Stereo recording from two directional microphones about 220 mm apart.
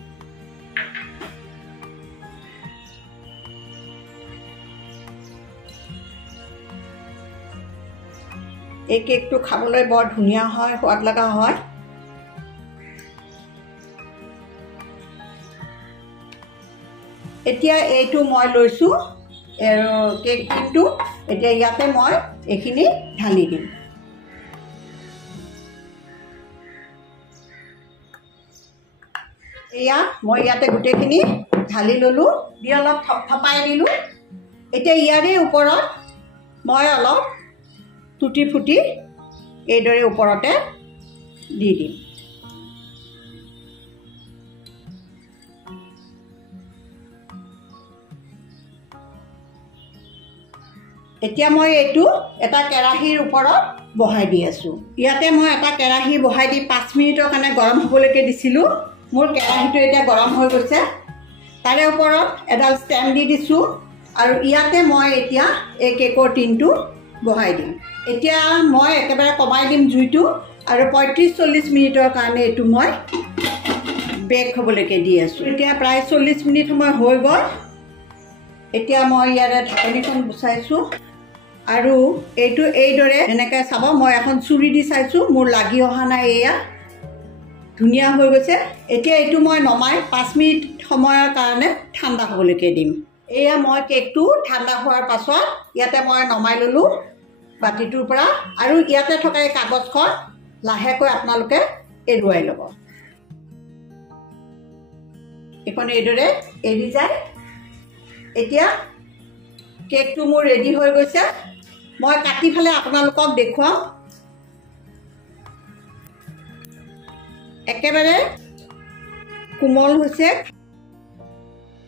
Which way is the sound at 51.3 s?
40° left (ahead or behind).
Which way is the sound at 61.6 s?
45° left (ahead or behind).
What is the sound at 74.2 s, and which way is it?
A woman's voice, 50° left (ahead or behind).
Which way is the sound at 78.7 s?
45° left (ahead or behind).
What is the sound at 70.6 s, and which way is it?
A woman's voice, 50° left (ahead or behind).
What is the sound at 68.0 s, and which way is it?
A woman's voice, 45° left (ahead or behind).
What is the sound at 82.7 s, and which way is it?
A woman's voice, 45° left (ahead or behind).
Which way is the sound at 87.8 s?
45° left (ahead or behind).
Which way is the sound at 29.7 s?
40° left (ahead or behind).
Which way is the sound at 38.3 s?
40° left (ahead or behind).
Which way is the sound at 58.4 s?
50° left (ahead or behind).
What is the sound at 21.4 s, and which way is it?
Speech, 40° left (ahead or behind).